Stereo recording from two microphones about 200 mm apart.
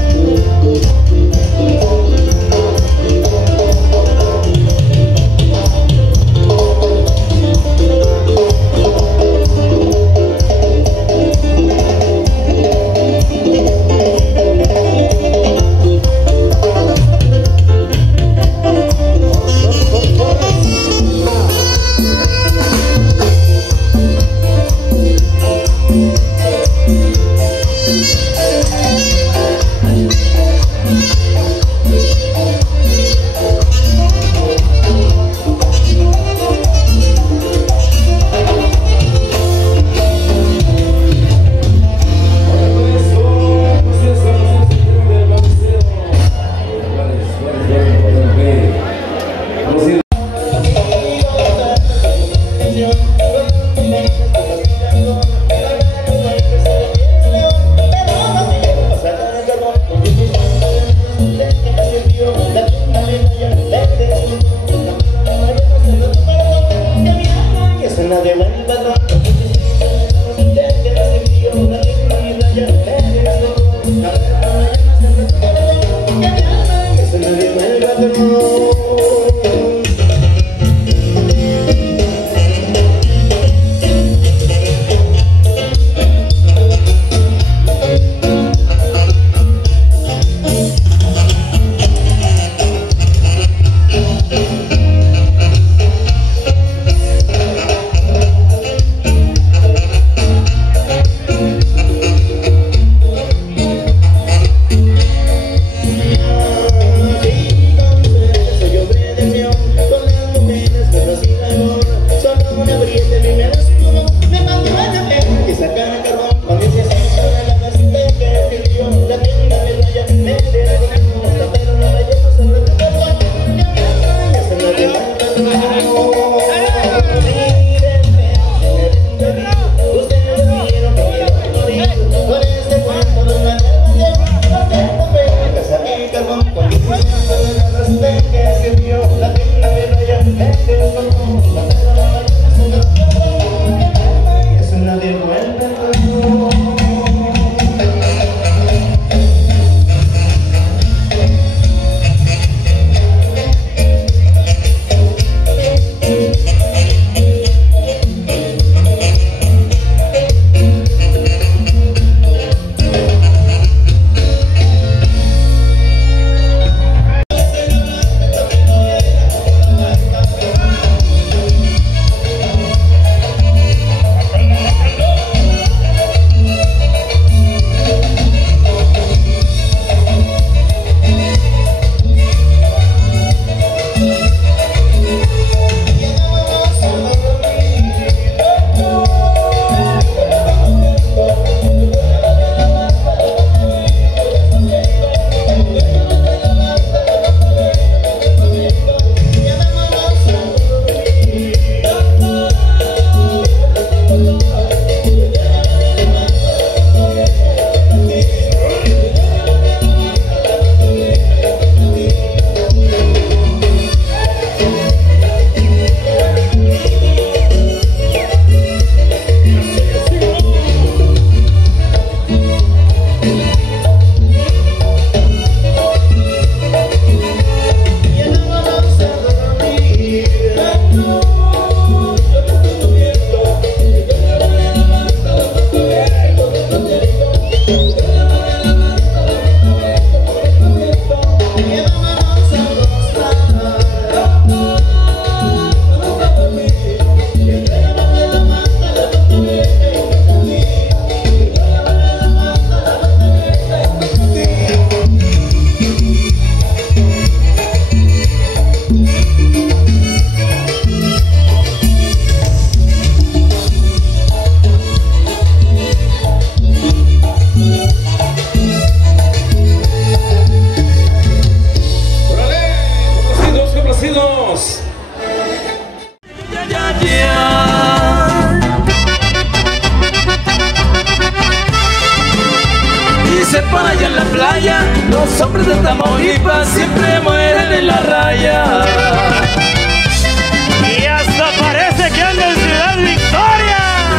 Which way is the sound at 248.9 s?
45° left (ahead or behind).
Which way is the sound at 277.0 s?
Centre (ahead or behind).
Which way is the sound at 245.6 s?
50° left (ahead or behind).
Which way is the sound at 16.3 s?
20° right (ahead or behind).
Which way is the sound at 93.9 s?
40° left (ahead or behind).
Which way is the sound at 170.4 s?
50° left (ahead or behind).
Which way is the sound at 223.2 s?
45° left (ahead or behind).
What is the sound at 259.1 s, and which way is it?
Music, 45° left (ahead or behind).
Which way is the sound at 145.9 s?
50° left (ahead or behind).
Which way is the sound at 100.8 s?
45° left (ahead or behind).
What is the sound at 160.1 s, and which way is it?
Music, 40° left (ahead or behind).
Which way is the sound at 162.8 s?
50° left (ahead or behind).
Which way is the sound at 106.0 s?
50° left (ahead or behind).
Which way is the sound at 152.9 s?
45° left (ahead or behind).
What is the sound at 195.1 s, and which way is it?
Music, 50° left (ahead or behind).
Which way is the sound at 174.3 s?
50° left (ahead or behind).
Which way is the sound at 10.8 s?
55° right (ahead or behind).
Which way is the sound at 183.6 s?
50° left (ahead or behind).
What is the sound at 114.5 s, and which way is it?
Music, 50° left (ahead or behind).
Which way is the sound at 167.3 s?
40° left (ahead or behind).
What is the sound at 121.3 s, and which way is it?
Music, 45° left (ahead or behind).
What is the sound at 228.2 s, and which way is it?
Music, 50° left (ahead or behind).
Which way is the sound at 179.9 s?
50° left (ahead or behind).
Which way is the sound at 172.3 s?
50° left (ahead or behind).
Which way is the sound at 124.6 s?
45° left (ahead or behind).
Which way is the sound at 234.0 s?
45° left (ahead or behind).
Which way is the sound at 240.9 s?
50° left (ahead or behind).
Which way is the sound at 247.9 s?
45° left (ahead or behind).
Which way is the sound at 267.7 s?
40° left (ahead or behind).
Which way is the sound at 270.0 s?
45° left (ahead or behind).